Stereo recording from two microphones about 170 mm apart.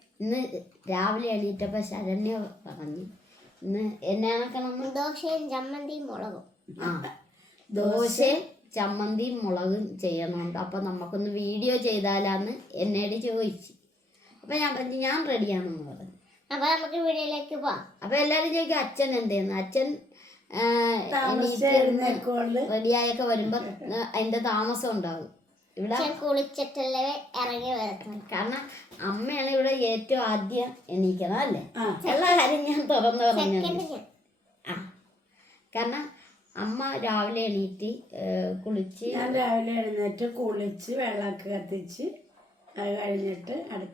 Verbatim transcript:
ഇന്ന് രാവിലെ എണീറ്റപ്പോൾ ശരണ്യ പറഞ്ഞു ഇന്ന് എന്നാക്കണം ദോശയും ചമ്മന്തിയും മുളകും. ആ ദോശയും ചമ്മന്തിയും മുളകും ചെയ്യണമുണ്ട്. അപ്പം നമുക്കൊന്ന് വീഡിയോ ചെയ്താലാന്ന് എന്നോട് ചോദിച്ചു. അപ്പം ഞാൻ പറഞ്ഞു ഞാൻ റെഡിയാണെന്ന് പറഞ്ഞു. അപ്പം നമുക്ക് വീഡിയോയിലേക്ക് പോവാം. അപ്പം എല്ലാവരും ചോദിക്കും അച്ഛൻ എന്തേന്ന്. അച്ഛൻ റെഡിയായൊക്കെ വരുമ്പോൾ അതിൻ്റെ താമസം ഉണ്ടാകും. ഇവിടെ കുളിച്ചിട്ടല്ലേ ഇറങ്ങി വരുന്നത്. കാരണം അമ്മയാണ് ഇവിടെ ഏറ്റവും ആദ്യം എണീക്കണം അല്ലേ. എല്ലാ കാര്യം ഞാൻ തുറന്നു പറഞ്ഞു. ആ കാരണം അമ്മ രാവിലെ എണീറ്റ് കുളിച്ച് ഞാൻ രാവിലെ എഴുന്നേറ്റ് കുളിച്ച് വെള്ളമൊക്കെ കത്തിച്ച് അത് കഴിഞ്ഞിട്ട് അടുത്ത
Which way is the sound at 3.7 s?
10° left (ahead or behind).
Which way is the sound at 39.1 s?
15° right (ahead or behind).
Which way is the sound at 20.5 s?
20° left (ahead or behind).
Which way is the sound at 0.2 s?
15° left (ahead or behind).